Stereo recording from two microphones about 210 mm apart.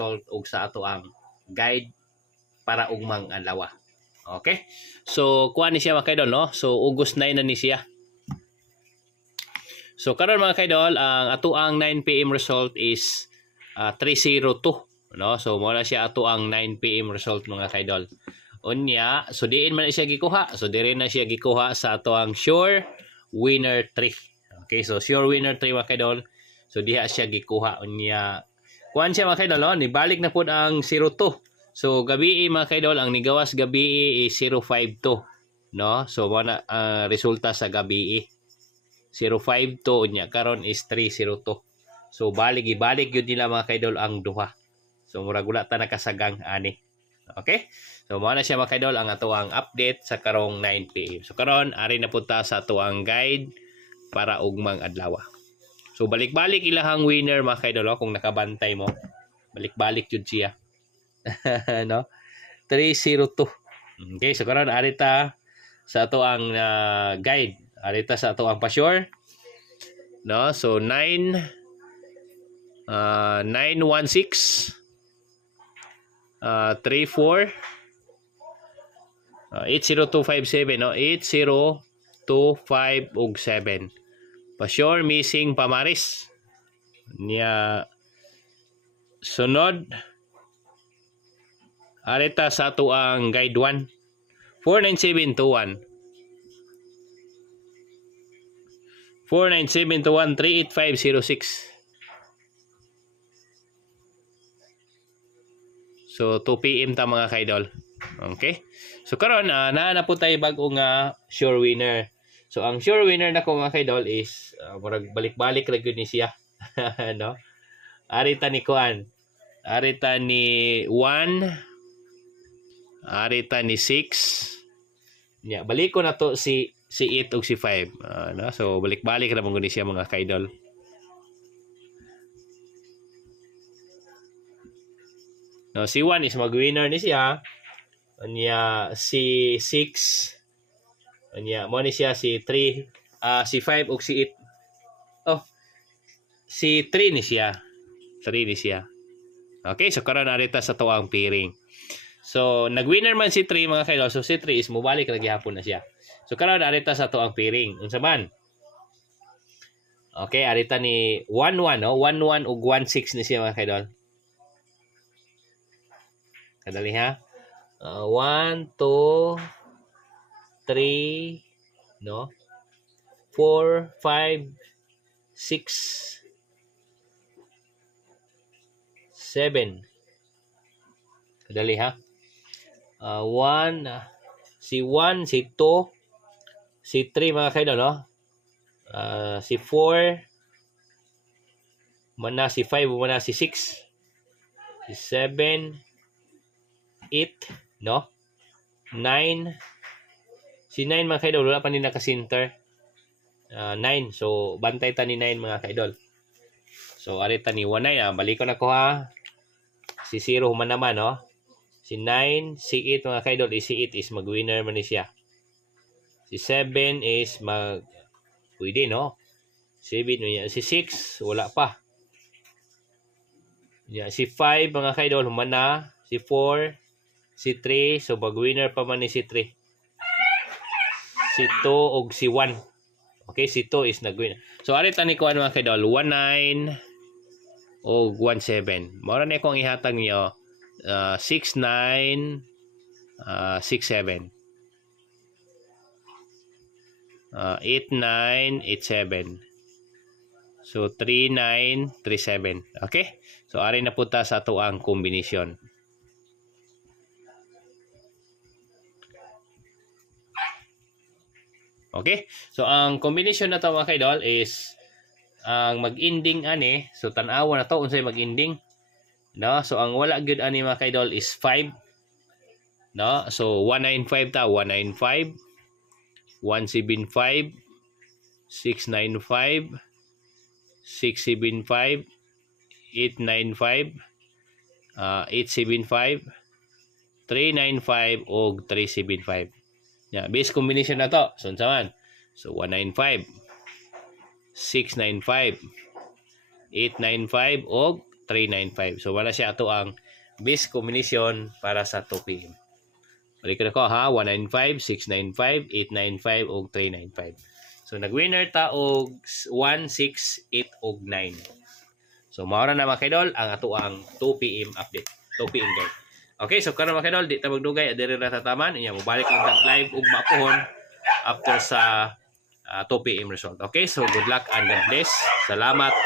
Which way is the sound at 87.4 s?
25° left (ahead or behind).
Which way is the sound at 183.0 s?
10° left (ahead or behind).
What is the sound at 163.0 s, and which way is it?
Speech, 15° left (ahead or behind).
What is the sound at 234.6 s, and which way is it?
Speech, 25° left (ahead or behind).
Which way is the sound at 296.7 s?
30° left (ahead or behind).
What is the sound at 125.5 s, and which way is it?
Speech, 10° left (ahead or behind).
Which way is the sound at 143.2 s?
20° left (ahead or behind).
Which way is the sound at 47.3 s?
10° left (ahead or behind).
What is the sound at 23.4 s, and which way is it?
Speech, 25° left (ahead or behind).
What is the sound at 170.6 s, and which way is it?
Speech, 5° left (ahead or behind).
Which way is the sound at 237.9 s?
40° left (ahead or behind).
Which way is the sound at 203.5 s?
10° left (ahead or behind).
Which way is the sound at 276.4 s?
35° left (ahead or behind).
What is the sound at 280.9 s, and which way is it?
Speech, 35° left (ahead or behind).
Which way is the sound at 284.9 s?
30° left (ahead or behind).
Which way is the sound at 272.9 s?
25° left (ahead or behind).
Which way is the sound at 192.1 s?
5° left (ahead or behind).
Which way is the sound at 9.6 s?
30° left (ahead or behind).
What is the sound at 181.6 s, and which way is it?
Speech, 15° left (ahead or behind).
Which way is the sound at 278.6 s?
35° left (ahead or behind).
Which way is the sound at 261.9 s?
35° left (ahead or behind).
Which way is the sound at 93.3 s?
25° left (ahead or behind).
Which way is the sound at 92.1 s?
30° left (ahead or behind).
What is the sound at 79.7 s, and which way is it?
Speech, 30° left (ahead or behind).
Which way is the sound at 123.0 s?
40° left (ahead or behind).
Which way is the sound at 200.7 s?
5° left (ahead or behind).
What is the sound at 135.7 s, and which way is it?
Speech, 35° left (ahead or behind).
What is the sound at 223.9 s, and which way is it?
Speech, 10° left (ahead or behind).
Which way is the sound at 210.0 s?
10° left (ahead or behind).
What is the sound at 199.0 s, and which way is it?
Speech, 5° left (ahead or behind).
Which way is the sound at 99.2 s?
30° left (ahead or behind).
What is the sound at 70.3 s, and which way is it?
Speech, 45° left (ahead or behind).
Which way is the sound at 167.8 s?
Centre (ahead or behind).